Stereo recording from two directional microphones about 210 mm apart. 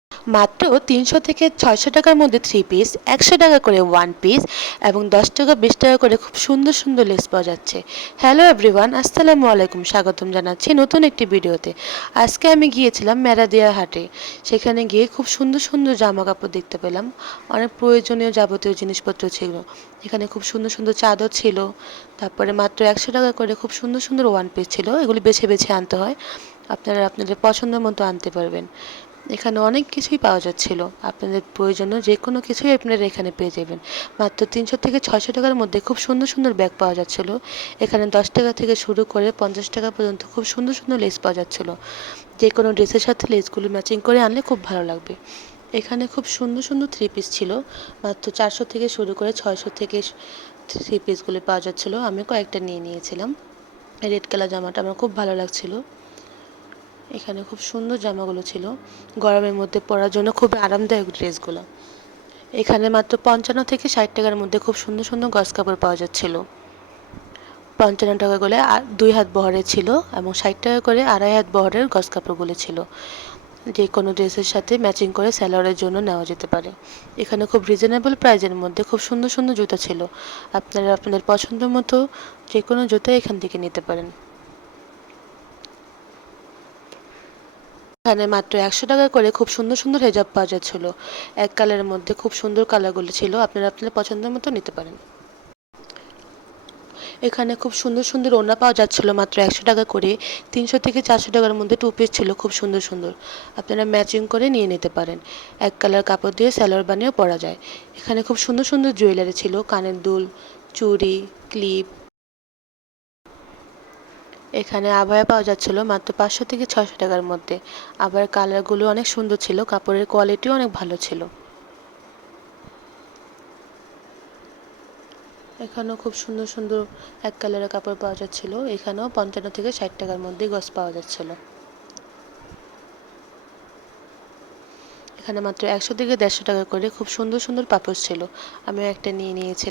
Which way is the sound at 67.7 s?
50° right (ahead or behind).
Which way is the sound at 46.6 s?
30° right (ahead or behind).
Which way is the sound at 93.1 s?
45° right (ahead or behind).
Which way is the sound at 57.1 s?
40° right (ahead or behind).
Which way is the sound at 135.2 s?
40° right (ahead or behind).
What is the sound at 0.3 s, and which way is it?
A woman's voice, 50° right (ahead or behind).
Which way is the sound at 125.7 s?
30° right (ahead or behind).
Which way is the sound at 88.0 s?
50° right (ahead or behind).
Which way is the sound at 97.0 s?
40° right (ahead or behind).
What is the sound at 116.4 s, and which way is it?
Speech, 50° right (ahead or behind).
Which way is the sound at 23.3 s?
45° right (ahead or behind).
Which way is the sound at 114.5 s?
50° right (ahead or behind).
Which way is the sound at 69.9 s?
50° right (ahead or behind).